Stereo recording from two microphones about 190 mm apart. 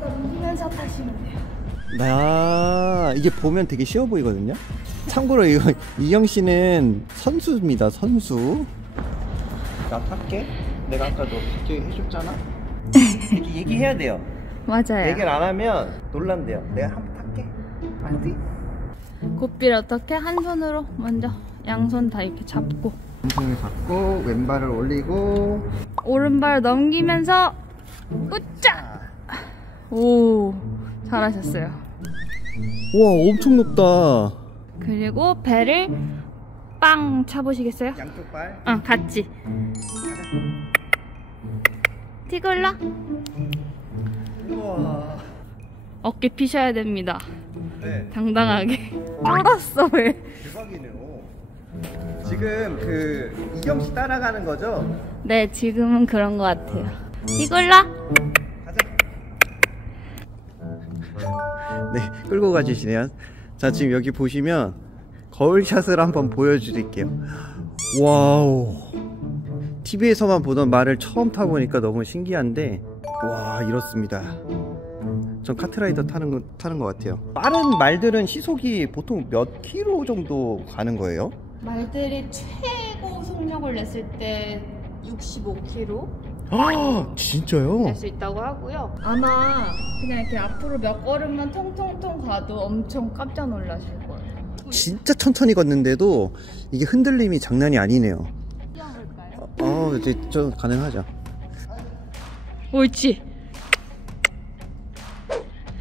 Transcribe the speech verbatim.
넘기면서 타시면 돼요. 아, 이게 보면 되게 쉬워 보이거든요. 참고로 이거 이경 씨는 선수입니다. 선수. 나 탈게. 내가 아까 너 그렇게 해줬잖아. 이렇게 얘기해야 돼요. 맞아요. 얘기를 안 하면 놀란대요. 내가 한번 탈게. 알지? 고삐를 어떻게 한 손으로 먼저 양손 다 이렇게 잡고 엉덩이 잡고 왼발을 올리고 오른발 넘기면서 으짜! 오, 잘하셨어요. 우와, 엄청 높다. 그리고 배를 빵 차보시겠어요? 양쪽 발? 어, 같이. 티글러? 우와. 어깨 피셔야 됩니다. 네. 당당하게. 쫄았어, 왜? 대박이네요. 지금 그 이경 씨 따라가는 거죠? 네, 지금은 그런 것 같아요. 티글러? 가자. 네, 끌고 가주시네요. 자, 지금 여기 보시면 거울샷을 한번 보여드릴게요. 와우, 티비에서만 보던 말을 처음 타보니까 너무 신기한데, 와, 이렇습니다. 전 카트라이더 타는 거, 타는 것 같아요. 빠른 말들은 시속이 보통 몇 킬로 정도 가는 거예요? 말들이 최고 속력을 냈을 때 육십오 킬로미터? 아, 진짜요? 낼 수 있다고 하고요. 아마 그냥 이렇게 앞으로 몇 걸음만 통통통 가도 엄청 깜짝 놀라실 거예요. 진짜 천천히 걷는데도 이게 흔들림이 장난이 아니네요. 뛰어볼까요? 어, 이제 좀 가능하죠. 옳지.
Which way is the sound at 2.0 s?
35° right (ahead or behind).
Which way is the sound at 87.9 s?
5° right (ahead or behind).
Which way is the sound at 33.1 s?
30° left (ahead or behind).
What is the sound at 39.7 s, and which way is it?
Music, centre (ahead or behind).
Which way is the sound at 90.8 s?
50° left (ahead or behind).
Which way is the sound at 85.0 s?
15° left (ahead or behind).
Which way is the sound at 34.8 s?
60° right (ahead or behind).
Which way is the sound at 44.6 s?
5° right (ahead or behind).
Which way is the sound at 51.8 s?
Centre (ahead or behind).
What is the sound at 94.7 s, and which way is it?
Speech, 15° right (ahead or behind).